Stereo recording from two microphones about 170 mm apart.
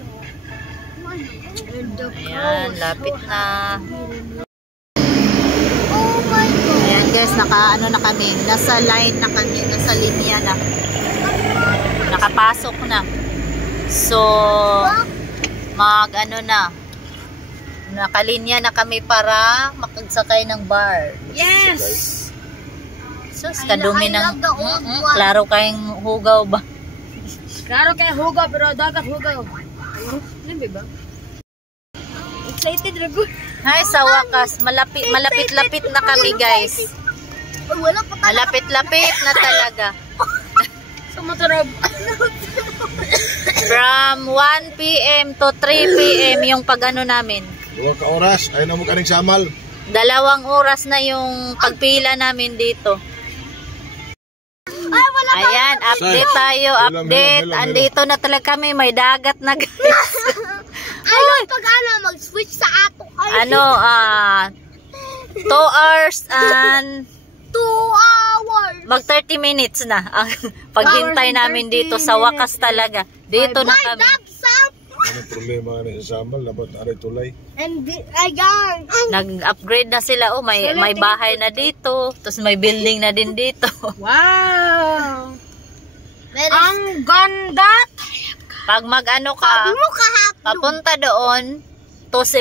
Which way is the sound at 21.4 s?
25° right (ahead or behind).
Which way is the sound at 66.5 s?
15° left (ahead or behind).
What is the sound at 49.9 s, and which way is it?
Speech, 5° left (ahead or behind).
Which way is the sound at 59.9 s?
25° left (ahead or behind).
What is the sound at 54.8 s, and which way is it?
Children playing, 25° left (ahead or behind).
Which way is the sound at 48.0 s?
70° left (ahead or behind).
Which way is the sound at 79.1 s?
10° left (ahead or behind).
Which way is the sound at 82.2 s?
Centre (ahead or behind).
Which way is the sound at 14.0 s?
Centre (ahead or behind).